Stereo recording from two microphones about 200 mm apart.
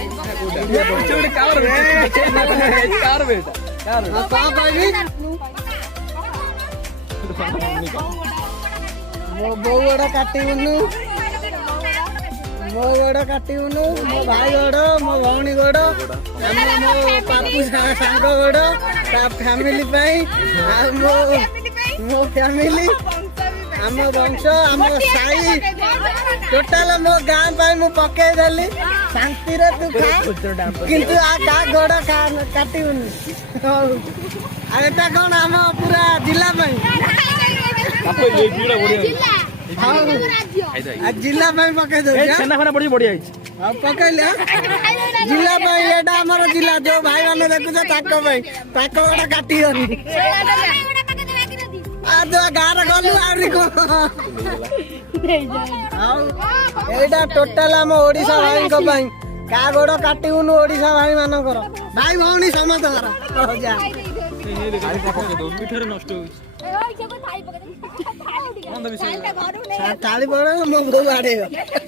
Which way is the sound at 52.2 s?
55° right (ahead or behind).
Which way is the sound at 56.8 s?
60° right (ahead or behind).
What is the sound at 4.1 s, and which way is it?
Music, 60° right (ahead or behind).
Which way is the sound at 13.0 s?
55° right (ahead or behind).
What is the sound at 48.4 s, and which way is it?
Speech, 65° right (ahead or behind).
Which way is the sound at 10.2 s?
55° right (ahead or behind).